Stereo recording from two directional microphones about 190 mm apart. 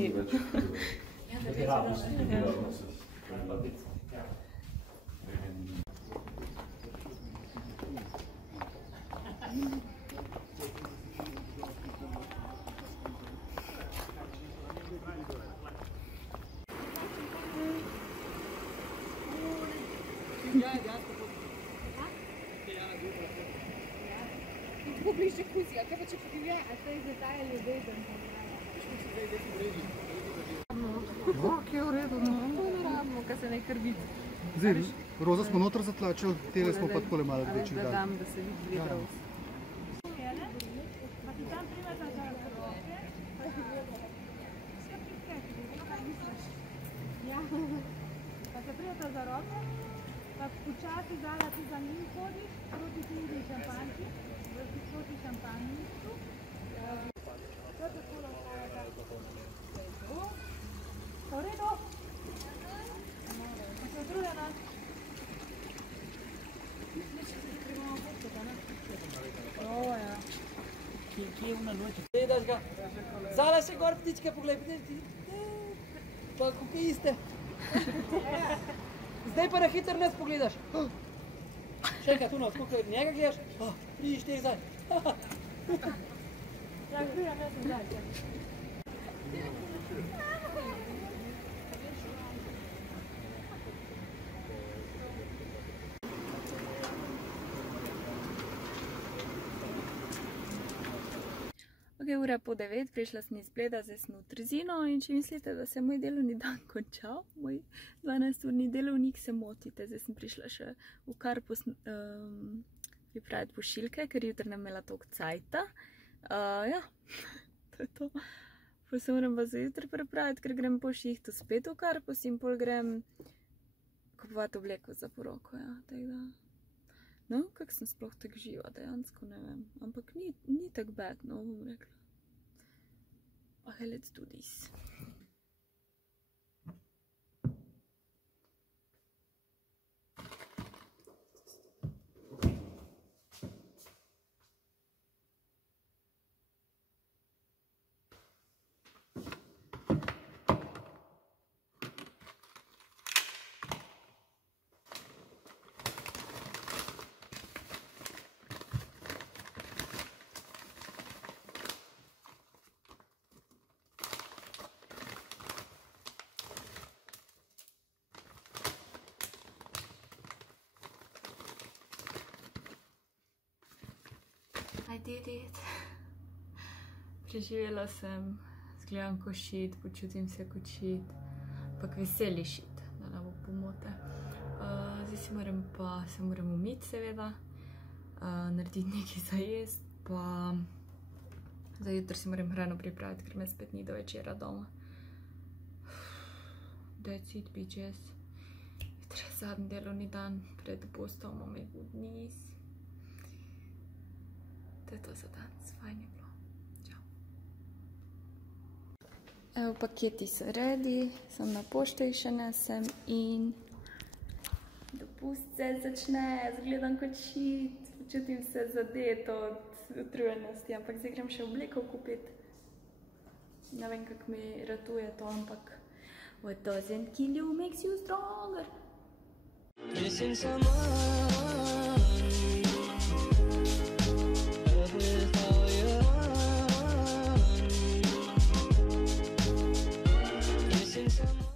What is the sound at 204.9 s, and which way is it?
Speech, centre (ahead or behind).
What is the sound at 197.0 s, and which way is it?
Speech, 5° right (ahead or behind).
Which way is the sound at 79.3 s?
15° left (ahead or behind).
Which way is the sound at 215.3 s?
5° right (ahead or behind).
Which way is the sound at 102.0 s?
Centre (ahead or behind).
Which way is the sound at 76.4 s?
40° left (ahead or behind).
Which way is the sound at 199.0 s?
5° right (ahead or behind).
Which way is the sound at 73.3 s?
40° left (ahead or behind).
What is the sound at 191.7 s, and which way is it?
Speech, 5° left (ahead or behind).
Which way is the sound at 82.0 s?
40° left (ahead or behind).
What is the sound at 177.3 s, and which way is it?
A woman's voice, 5° right (ahead or behind).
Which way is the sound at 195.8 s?
Centre (ahead or behind).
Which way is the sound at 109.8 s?
10° right (ahead or behind).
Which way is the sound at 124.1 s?
15° right (ahead or behind).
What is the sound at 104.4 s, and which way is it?
Speech, 5° right (ahead or behind).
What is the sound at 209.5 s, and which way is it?
A woman's voice, 20° left (ahead or behind).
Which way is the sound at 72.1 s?
40° left (ahead or behind).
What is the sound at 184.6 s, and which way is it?
Speech, 5° right (ahead or behind).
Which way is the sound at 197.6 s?
5° right (ahead or behind).